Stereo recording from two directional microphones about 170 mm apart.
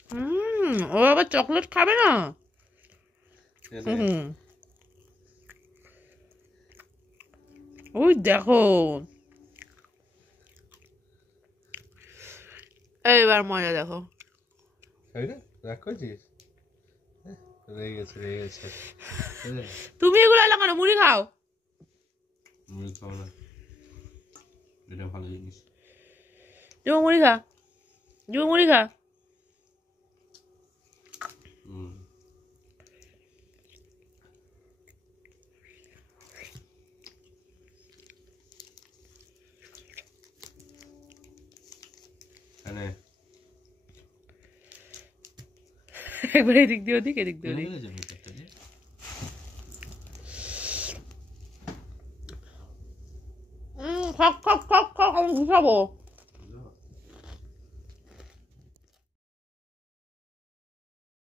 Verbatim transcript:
হুম ও আবার চকলেট খাবে না। হুম ওই দেখো এইবার মজা দেখো। তুমি এগুলো লাগানো মুড়ি খাও। মুড়ি খাও না, এটা ভালো জিনিস। জুমা মুড়ি খা, জুমা মুড়ি খা। একবার এদিক দিয়ে ওদিক, এদিক দিয়ে ওদিক। খাক খাক খাক খাক আমি ঘুষাবো।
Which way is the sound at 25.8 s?
10° right (ahead or behind).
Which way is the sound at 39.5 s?
10° right (ahead or behind).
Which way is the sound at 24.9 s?
20° left (ahead or behind).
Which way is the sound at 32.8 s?
5° right (ahead or behind).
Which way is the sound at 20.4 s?
15° right (ahead or behind).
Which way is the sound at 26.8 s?
15° right (ahead or behind).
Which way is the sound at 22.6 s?
20° left (ahead or behind).